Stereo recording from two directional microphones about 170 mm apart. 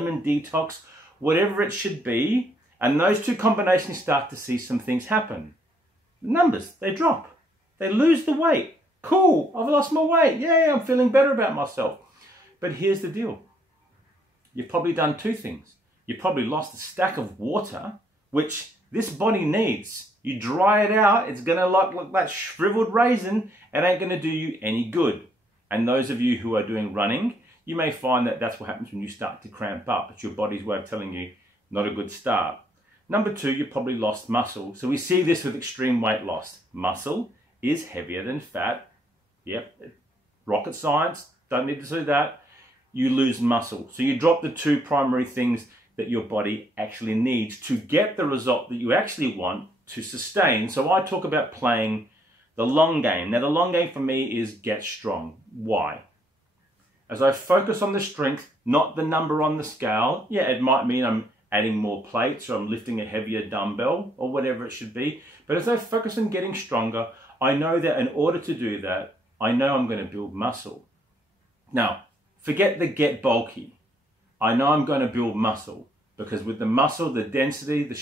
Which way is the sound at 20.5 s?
10° right (ahead or behind).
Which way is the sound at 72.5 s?
10° right (ahead or behind).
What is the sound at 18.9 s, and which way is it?
Speech, 10° right (ahead or behind).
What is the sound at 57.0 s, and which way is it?
Speech, 15° right (ahead or behind).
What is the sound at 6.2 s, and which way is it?
Speech, 10° right (ahead or behind).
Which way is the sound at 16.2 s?
10° right (ahead or behind).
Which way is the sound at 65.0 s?
10° right (ahead or behind).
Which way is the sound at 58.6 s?
10° right (ahead or behind).